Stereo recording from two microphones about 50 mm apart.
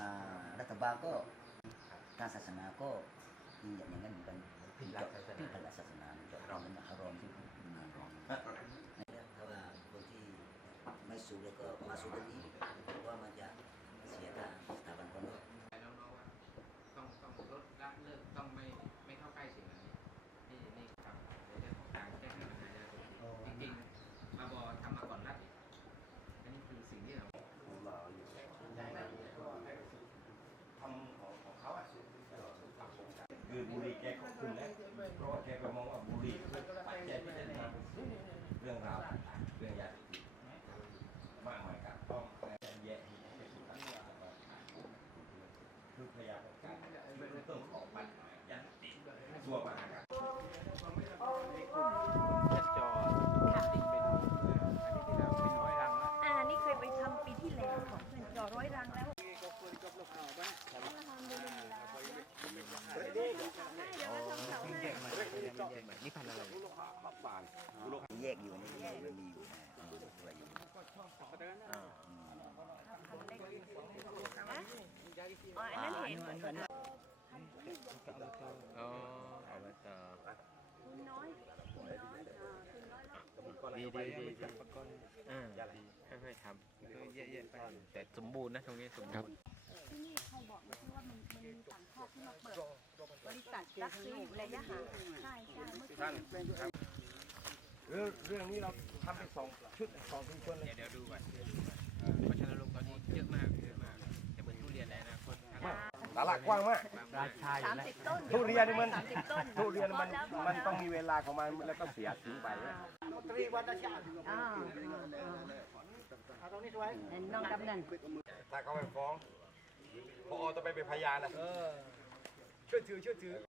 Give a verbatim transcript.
รัฐบาลก็ทางศาสนาก็ยืนยันอย่างนั้นเหมือนกันเป็นหลักศาสนาเป็นหลักศาสนาจะรองเป็นอารมณ์ที่นารองถ้าว่าคนที่ไม่สูงเลยก็มาสูงนี้เพราะว่ามันจะเสียทางสถาบันคนน้องๆว่าต้องต้องลดละเลิกต้องไม่ไม่เข้าใกล้สิ่งเหล่านี้นี่นี่ครับในเรื่องของการแก้ไขปัญหายาเสพติดจริงๆมาบอทำมาก่อนรัฐอีกอันนี้คือสิ่งที่เราเราอยู่ได้นะทำของของเขาอ่ะคือบุหรี่แกขอบคุณนะเพราะแกก็มองว่าบุหรี่คือปัจจัยที่จะทำเรื่องราวเรื่องยาเสพติดมากมายกับต้องแย่ที่จะถูกตัดคือพยายามการเรื่องของปัญหายาเสพติดตัวปัญหาการจอติดเป็นอันนี้ที่เราเป็นร้อยรังแล้วอ่านี่เคยไปทำปีที่แล้วของเพื่อนจอร้อยรังแล้วกับลูกเขาบ้างทำดูดีแล้วเดี๋ยวทำเขาให้นี่พันอะไรลูกค้าขับผ่านลูกค้าแยกอยู่นี่มันมีอยู่ตัวอยู่อ๋ออันนั้นเห็นอ๋อเอาไว้ต่อคุณน้อยคุณน้อยคุณน้อยดีดีดีประกอบอ่าดีค่อยๆทำก็เยอะๆไปแต่สมบูรณ์นะตรงนี้สมบูรณ์ที่นี่เขาบอกมาว่ามันมันมีต่างข้อที่มาเปิดบริษัทรับซื้อระยะห่างใช่ใช่เมื่อกี้เรื่องเรื่องนี้เราทำไปสองชุดสองชุดเลยเดี๋ยวดูก่อนประชาชนลงตอนนี้เยอะมากเยอะมากจะเหมือนทุเรียนเลยนะคนตลาดกว้างมากราคาอยู่นะทุเรียนมันทุเรียนมันมันต้องมีเวลาของมันแล้วก็เสียทิ้งไปตรีวันชาติอ่าตรงนี้สวยน้องกำนันถ้าเขาไปฟ้องพอจะไปเป็นพยานนะช่วยถือช่วยถือ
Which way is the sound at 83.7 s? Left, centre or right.
Centre.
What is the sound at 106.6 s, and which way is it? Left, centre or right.
Speech, left.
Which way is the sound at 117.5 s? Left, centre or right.
Right.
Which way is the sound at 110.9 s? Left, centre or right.
Centre.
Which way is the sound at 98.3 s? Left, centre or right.
Right.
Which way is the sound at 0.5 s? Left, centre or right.
Right.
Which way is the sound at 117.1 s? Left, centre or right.
Right.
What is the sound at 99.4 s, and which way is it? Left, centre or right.
Speech, centre.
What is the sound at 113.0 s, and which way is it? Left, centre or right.
Speech, right.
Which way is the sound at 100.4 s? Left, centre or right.
Centre.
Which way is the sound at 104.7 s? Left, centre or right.
Centre.